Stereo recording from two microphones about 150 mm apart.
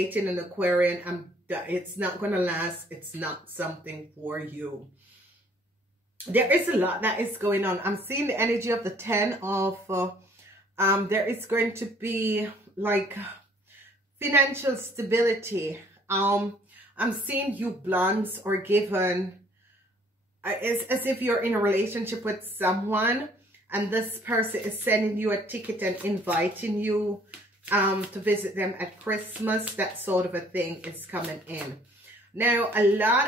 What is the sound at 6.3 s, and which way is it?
Speech, 10° right (ahead or behind).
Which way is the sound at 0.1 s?
10° right (ahead or behind).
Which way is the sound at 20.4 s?
15° right (ahead or behind).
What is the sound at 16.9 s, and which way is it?
A woman's voice, 10° right (ahead or behind).